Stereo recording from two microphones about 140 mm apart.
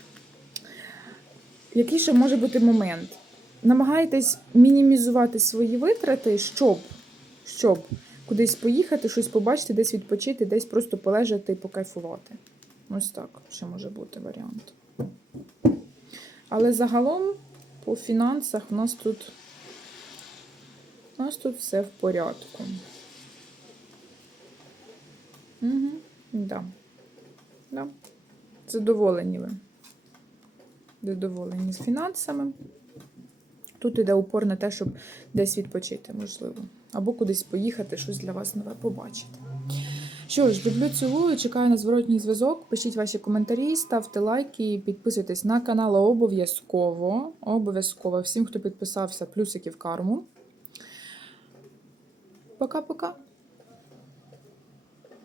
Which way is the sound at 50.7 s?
30° right (ahead or behind).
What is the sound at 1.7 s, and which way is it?
Speech, 15° right (ahead or behind).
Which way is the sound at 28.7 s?
15° right (ahead or behind).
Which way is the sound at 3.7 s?
15° right (ahead or behind).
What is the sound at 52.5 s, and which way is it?
Speech, 25° right (ahead or behind).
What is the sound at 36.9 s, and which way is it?
Speech, 30° right (ahead or behind).